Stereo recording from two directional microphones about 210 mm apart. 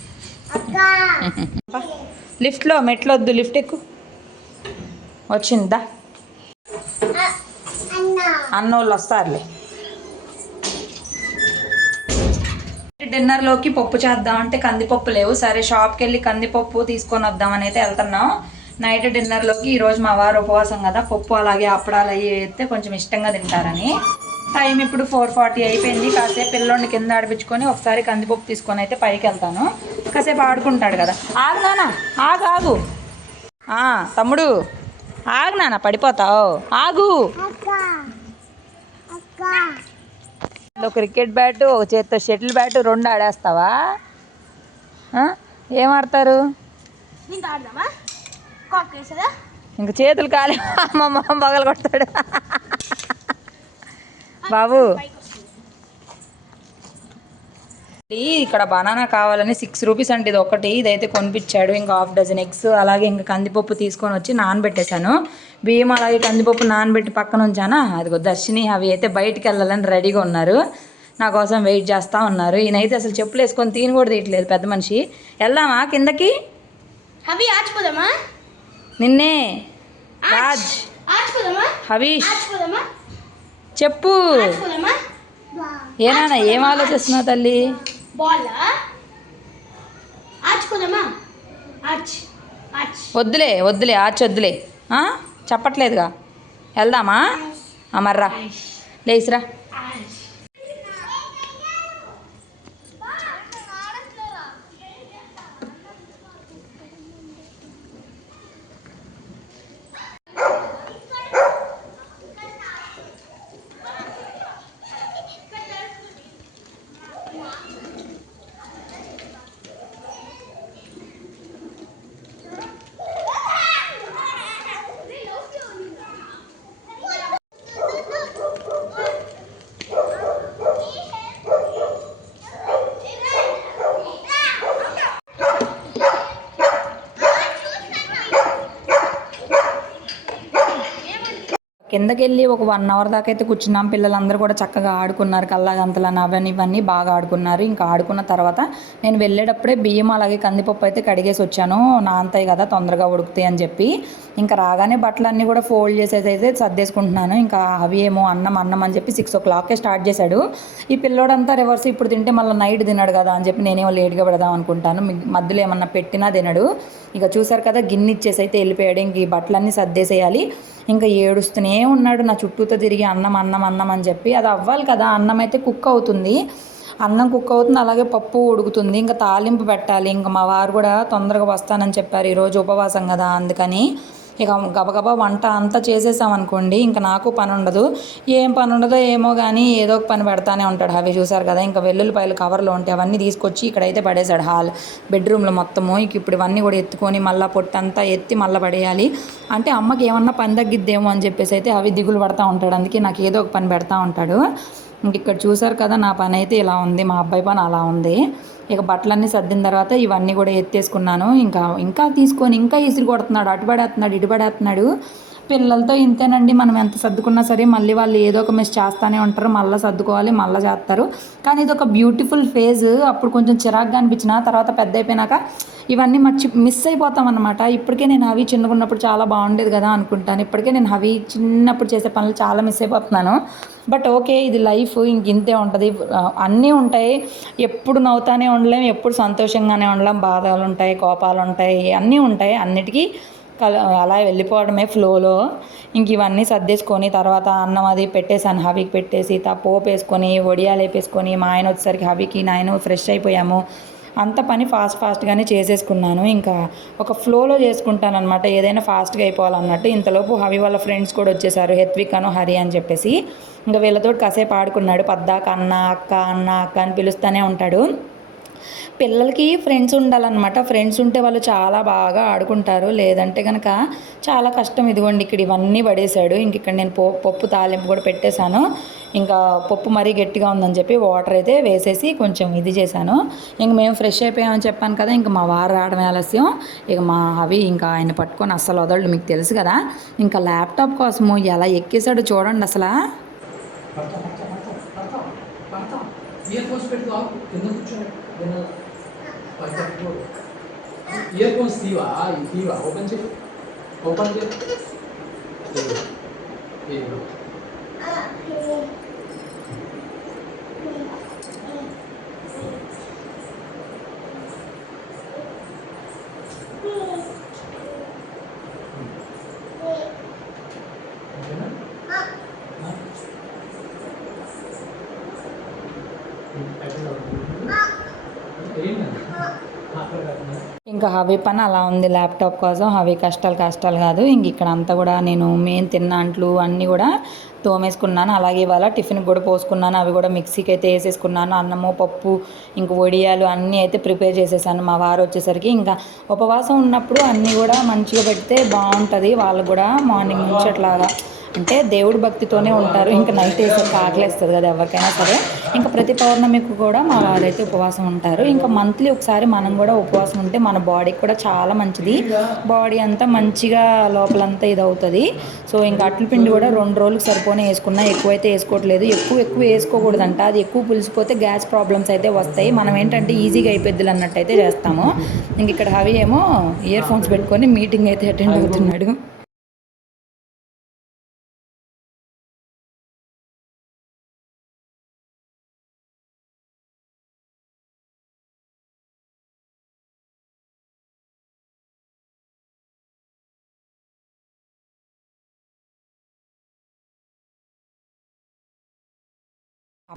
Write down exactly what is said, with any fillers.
లిఫ్ట్లో మెట్లు వద్దు, లిఫ్ట్ ఎక్కు. వచ్చిందా? అన్నోళ్ళు వస్తారులే. డిన్నర్లోకి పప్పు చేద్దాం అంటే కందిపప్పు లేవు. సరే షాప్కి వెళ్ళి కందిపప్పు తీసుకొని వద్దామని అయితే వెళ్తున్నాం. నైట్ డిన్నర్లోకి ఈరోజు మా వారు ఉపవాసం కదా, పప్పు అలాగే అప్పడాలు అవి వేస్తే కొంచెం ఇష్టంగా తింటారని. టైం ఇప్పుడు ఫోర్ ఫార్టీ అయిపోయింది. కాసేపు పిల్లోడిని కింద ఆడిపించుకొని ఒకసారి కందిపప్పు తీసుకొని అయితే పైకి వెళ్తాను. కాసేపు ఆడుకుంటాడు కదా. ఆగు నాన్న, ఆగు ఆగు తమ్ముడు, ఆగు నాన్న, పడిపోతావు, ఆగు. ఒక క్రికెట్ బ్యాటు, ఒక చేత్తో షటిల్ బ్యాటు, రెండు ఆడేస్తావా? ఏం ఆడతారు? ఇంక చేతులు కాలే, అమ్మమ్మ పగలు కొడతాడు బాబు. ఇక్కడ బనానా కావాలని సిక్స్ రూపీస్ అంటే ఇది ఒకటి, ఇదైతే కొనిపించాడు. ఇంకా హాఫ్ డజన్ ఎగ్స్, అలాగే ఇంకా కందిపప్పు తీసుకొని వచ్చి నానబెట్టేశాను. బియ్యం అలాగే కందిపప్పు నానబెట్టి పక్కన ఉంచానా. అదిగో దర్శిని అవి అయితే బయటికి వెళ్ళాలని రెడీగా ఉన్నారు, నా కోసం వెయిట్ చేస్తూ ఉన్నారు. ఈయనైతే అసలు చెప్పులు వేసుకొని తీని కూడా తీయట్లేదు పెద్ద మనిషి. వెళ్దామా కిందకి? అవి ఆచిపోదామా? నిన్నే రాజ్, హవీష్ చెప్పు. ఏనా ఏం ఆలోచిస్తున్నావు తల్లి? వద్దులే వద్దులే ఆర్చ్ వద్దులే, చెప్పట్లేదుగా. వెళ్దామా? అమర్రా లేసిరా. కిందకి వెళ్ళి ఒక వన్ అవర్ దాకా అయితే కూర్చున్నాం. పిల్లలందరూ కూడా చక్కగా ఆడుకున్నారు, కల్లాగంతలని అవన్నీ ఇవన్నీ బాగా ఆడుకున్నారు. ఇంకా ఆడుకున్న తర్వాత నేను వెళ్ళేటప్పుడే బియ్యం అలాగే కందిపప్పు అయితే కడిగేసి వచ్చాను, నానతాయి కదా తొందరగా ఉడుకుతాయి అని చెప్పి. ఇంకా రాగానే బట్టలన్నీ కూడా ఫోల్డ్ చేసేసి అయితే సర్దేసుకుంటున్నాను. ఇంకా అవి ఏమో అన్నం అన్నం అని చెప్పి సిక్స్ ఓ క్లాక్కే స్టార్ట్ చేశాడు. ఈ పిల్లోడంతా రివర్స్ ఇప్పుడు తింటే మళ్ళీ నైట్ తినడు కదా అని చెప్పి నేనేమో లేట్గా పెడదాం అనుకుంటాను. మధ్యలో ఏమన్నా పెట్టినా తినడు. ఇక చూసారు కదా గిన్నె ఇచ్చేసి అయితే వెళ్ళిపోయాడు. ఇంక ఈ బట్టలన్నీ సర్దేసేయాలి. ఇంకా ఏడుస్తూనే ఉన్నాడు నా చుట్టూతో తిరిగి అన్నం అన్నం అన్నం అని చెప్పి. అది అవ్వాలి కదా, అన్నం అయితే కుక్ అవుతుంది, అన్నం కుక్ అవుతుంది, అలాగే పప్పు ఉడుకుతుంది. ఇంకా తాలింపు పెట్టాలి. ఇంకా మా వారు కూడా తొందరగా వస్తానని చెప్పారు, ఈరోజు ఉపవాసం కదా అందుకని. ఇక గబగబా వంట అంతా చేసేసామనుకోండి ఇంకా నాకు పని ఉండదు. ఏం పని ఉండదో ఏమో కానీ ఏదో ఒక పని పెడతానే ఉంటాడు. అవి చూసారు కదా ఇంకా వెల్లుల్లిపాయలు కవర్లో ఉంటాయి, అవన్నీ తీసుకొచ్చి ఇక్కడైతే పడేశాడు హాల్ బెడ్రూమ్లో మొత్తము. ఇంక ఇప్పుడు ఇవన్నీ కూడా ఎత్తుకొని మళ్ళీ పొట్టంతా ఎత్తి మళ్ళీ పడేయాలి. అంటే అమ్మకి ఏమన్నా పని తగ్గిద్దేమో అని చెప్పేసి అయితే అవి దిగులు పడతా ఉంటాడు. అందుకే నాకు ఏదో ఒక పని పెడతా ఉంటాడు. ఇంక ఇక్కడ చూసారు కదా, నా పని అయితే ఇలా ఉంది, మా అబ్బాయి పని అలా ఉంది. ఇక బట్టలన్నీ సర్దిన తర్వాత ఇవన్నీ కూడా ఎత్తేసుకున్నాను. ఇంకా ఇంకా తీసుకొని ఇంకా ఇసురు కొడుతున్నాడు, అటు పడేస్తున్నాడు ఇటు పడేస్తున్నాడు. పిల్లలతో ఇంతేనండి, మనం ఎంత సర్దుకున్నా సరే మళ్ళీ వాళ్ళు ఏదో ఒక మిస్ చేస్తూనే ఉంటారు, మళ్ళీ సర్దుకోవాలి మళ్ళీ చేస్తారు. కానీ ఇది ఒక బ్యూటిఫుల్ ఫేజ్. అప్పుడు కొంచెం చిరాగ్గా అనిపించిన తర్వాత పెద్ద అయిపోయినాక ఇవన్నీ మర్చి మిస్ అయిపోతాం అన్నమాట. ఇప్పటికే నేను అవి చిన్నగున్నప్పుడు చాలా బాగుండేది కదా అనుకుంటాను. ఇప్పటికే నేను అవి చిన్నప్పుడు చేసే పనులు చాలా మిస్ అయిపోతున్నాను. బట్ ఓకే, ఇది లైఫ్, ఇంక ఇంతే ఉంటుంది. అన్నీ ఉంటాయి, ఎప్పుడు నవ్వుతానే ఉండలేం, ఎప్పుడు సంతోషంగానే ఉండలేం. బాధలు ఉంటాయి, కోపాలు ఉంటాయి, అన్నీ ఉంటాయి. అన్నిటికీ కల అలా వెళ్ళిపోవడమే ఫ్లోలో. ఇంక ఇవన్నీ సర్దేసుకొని తర్వాత అన్నం అది పెట్టేసాను, హవీకి పెట్టేసి పోపు వేసుకొని వడియాలు వేపేసుకొని మా ఆయన వచ్చేసరికి హవీకి నాయన ఫ్రెష్ అయిపోయాము. అంత పని ఫాస్ట్ ఫాస్ట్గానే చేసేసుకున్నాను. ఇంకా ఒక ఫ్లోలో చేసుకుంటాను అనమాట, ఏదైనా ఫాస్ట్గా అయిపోవాలన్నట్టు. ఇంతలోపు హవి వాళ్ళ ఫ్రెండ్స్ కూడా వచ్చేసారు, హెత్విక్ అను హరి అని చెప్పేసి. ఇంకా వీళ్ళతో కాసేపు ఆడుకున్నాడు. పద్దాక అన్న అక్క అన్న అక్క అని పిలుస్తూనే ఉంటాడు. పిల్లలకి ఫ్రెండ్స్ ఉండాలన్నమాట. ఫ్రెండ్స్ ఉంటే వాళ్ళు చాలా బాగా ఆడుకుంటారు, లేదంటే కనుక చాలా కష్టం. ఇదిగోండి ఇక్కడ ఇవన్నీ పడేశాడు. ఇంక ఇక్కడ నేను పప్పు తాలింపు కూడా పెట్టేశాను. ఇంకా పప్పు మరీ గట్టిగా ఉందని చెప్పి వాటర్ అయితే వేసేసి కొంచెం ఇది చేశాను. ఇంక మేము ఫ్రెష్ అయిపోయామని చెప్పాను కదా, ఇంకా మా వారు రావడమే ఆలస్యం. ఇక మా అవి ఇంకా ఆయన పట్టుకొని అస్సలు వదలడు, మీకు తెలుసు కదా. ఇంకా ల్యాప్టాప్ కోసము ఎలా ఎక్కేసాడు చూడండి అసలు. ఇయర్ ఫోన్స్ పెట్టుకో, కింద కూర్చోండి. ఇయర్ ఫోన్స్ తీవా తీవా ఓపెన్ చేయి, ఓపెన్ చేయి. ఇంకా హవీ పని అలా ఉంది ల్యాప్టాప్ కోసం. హవీ కష్టాలు కష్టాలు కాదు. ఇంక ఇక్కడ అంతా కూడా నేను మెయిన్ తిన్న అంట్లు అన్నీ కూడా తోమేసుకున్నాను. అలాగే ఇవాళ టిఫిన్కి కూడా పోసుకున్నాను. అవి కూడా మిక్సీకి అయితే వేసేసుకున్నాను. అన్నము పప్పు ఇంక వడియాలు అన్నీ అయితే ప్రిపేర్ చేసేసాను. మా వారు వచ్చేసరికి ఇంకా ఉపవాసం ఉన్నప్పుడు అన్నీ కూడా మంచిగా పెడితే బాగుంటుంది. వాళ్ళు కూడా మార్నింగ్ నుంచి అట్లాగా అంటే దేవుడి భక్తితోనే ఉంటారు. ఇంకా నైట్ వేసరికి ఆకలేస్తుంది కదా ఎవరికైనా సరే. ఇంకా ప్రతి పౌర్ణమికి కూడా మా వారైతే ఉపవాసం ఉంటారు. ఇంకా మంత్లీ ఒకసారి మనం కూడా ఉపవాసం ఉంటే మన బాడీకి కూడా చాలా మంచిది. బాడీ అంతా మంచిగా లోపలంతా ఇది అవుతుంది. సో ఇంకా అట్ల పిండి కూడా రెండు రోజులకు సరిపోనే వేసుకున్నా, ఎక్కువైతే వేసుకోవట్లేదు. ఎక్కువ ఎక్కువ వేసుకోకూడదంట, అది ఎక్కువ పులిసిపోతే గ్యాస్ ప్రాబ్లమ్స్ అయితే వస్తాయి. మనం ఏంటంటే ఈజీగా అయిపోద్దులు అన్నట్టు అయితే చేస్తాము. ఇంక ఇక్కడ హవి ఏమో ఇయర్ ఫోన్స్ పెట్టుకొని మీటింగ్ అయితే అటెండ్ అవుతున్నాడు.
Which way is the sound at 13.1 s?
Centre (ahead or behind).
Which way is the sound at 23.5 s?
10° left (ahead or behind).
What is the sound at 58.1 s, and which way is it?
A woman's voice, 5° left (ahead or behind).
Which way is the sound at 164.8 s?
25° right (ahead or behind).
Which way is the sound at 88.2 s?
20° right (ahead or behind).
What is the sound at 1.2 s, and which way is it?
A child's voice, centre (ahead or behind).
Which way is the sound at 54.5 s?
10° right (ahead or behind).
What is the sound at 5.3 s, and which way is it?
Speech, 5° right (ahead or behind).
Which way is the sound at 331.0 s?
25° right (ahead or behind).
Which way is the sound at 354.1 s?
30° right (ahead or behind).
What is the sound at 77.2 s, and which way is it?
A woman's voice, 20° right (ahead or behind).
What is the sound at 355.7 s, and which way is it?
A woman's voice, 30° right (ahead or behind).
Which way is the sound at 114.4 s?
55° left (ahead or behind).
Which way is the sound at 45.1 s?
15° right (ahead or behind).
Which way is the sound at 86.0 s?
5° left (ahead or behind).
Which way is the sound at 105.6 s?
50° left (ahead or behind).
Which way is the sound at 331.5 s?
40° right (ahead or behind).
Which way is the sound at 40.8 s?
10° right (ahead or behind).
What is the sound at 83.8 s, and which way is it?
A woman's voice, centre (ahead or behind).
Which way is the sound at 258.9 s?
35° right (ahead or behind).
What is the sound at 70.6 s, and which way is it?
A woman's voice, centre (ahead or behind).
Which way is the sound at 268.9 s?
35° right (ahead or behind).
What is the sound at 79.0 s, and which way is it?
Speech, 10° left (ahead or behind).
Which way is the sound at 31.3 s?
20° left (ahead or behind).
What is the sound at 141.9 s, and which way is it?
A woman's voice, 30° right (ahead or behind).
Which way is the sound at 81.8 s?
10° left (ahead or behind).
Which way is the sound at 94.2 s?
Centre (ahead or behind).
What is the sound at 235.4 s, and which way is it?
A woman's voice, 25° right (ahead or behind).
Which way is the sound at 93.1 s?
Centre (ahead or behind).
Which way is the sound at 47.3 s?
10° right (ahead or behind).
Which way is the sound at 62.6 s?
15° right (ahead or behind).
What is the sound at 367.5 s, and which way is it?
A woman's voice, 35° right (ahead or behind).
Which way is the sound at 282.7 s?
35° right (ahead or behind).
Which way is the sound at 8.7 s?
25° right (ahead or behind).